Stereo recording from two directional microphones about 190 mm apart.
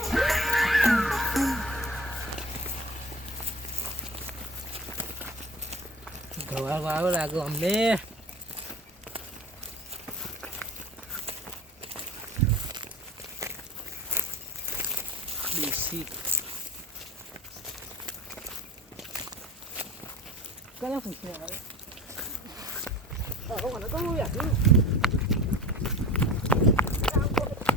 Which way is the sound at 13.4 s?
15° right (ahead or behind).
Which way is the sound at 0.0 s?
Centre (ahead or behind).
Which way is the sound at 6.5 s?
10° right (ahead or behind).